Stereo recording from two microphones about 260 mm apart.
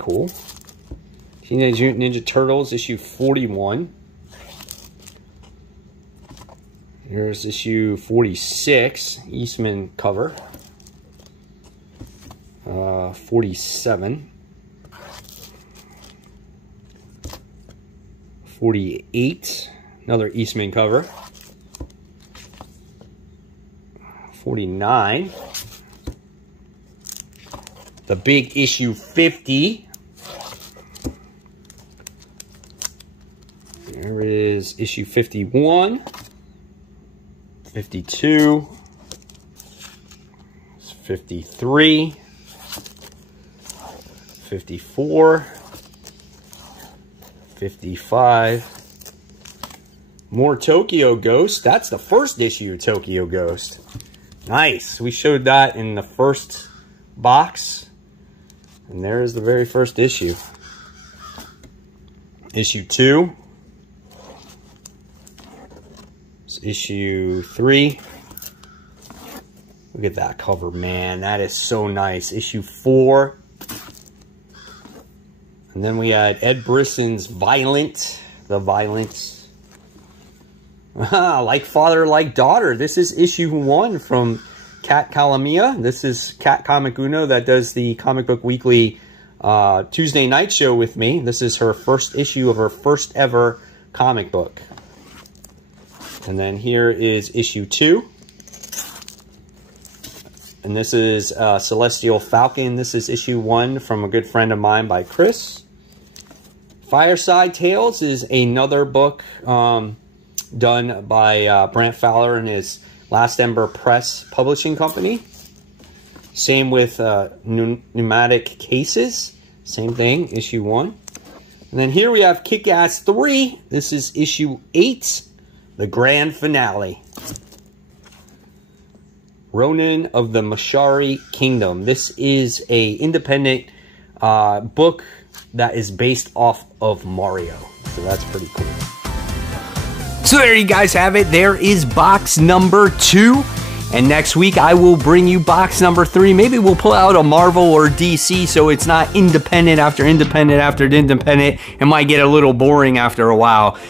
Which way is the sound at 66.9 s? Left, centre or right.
Right.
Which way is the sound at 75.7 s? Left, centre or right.
Right.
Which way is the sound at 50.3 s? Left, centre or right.
Right.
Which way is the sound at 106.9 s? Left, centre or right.
Centre.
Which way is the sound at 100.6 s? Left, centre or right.
Centre.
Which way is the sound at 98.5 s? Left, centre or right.
Centre.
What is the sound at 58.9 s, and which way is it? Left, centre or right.
Speech, centre.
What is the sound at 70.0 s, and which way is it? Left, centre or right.
Speech, right.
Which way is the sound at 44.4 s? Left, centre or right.
Centre.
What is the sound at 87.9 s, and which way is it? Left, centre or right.
Speech, centre.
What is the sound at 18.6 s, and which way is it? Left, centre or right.
Speech, right.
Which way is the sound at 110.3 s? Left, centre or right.
Centre.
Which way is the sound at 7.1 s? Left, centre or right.
Right.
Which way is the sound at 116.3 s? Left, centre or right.
Centre.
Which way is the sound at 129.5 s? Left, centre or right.
Centre.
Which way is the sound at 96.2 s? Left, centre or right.
Right.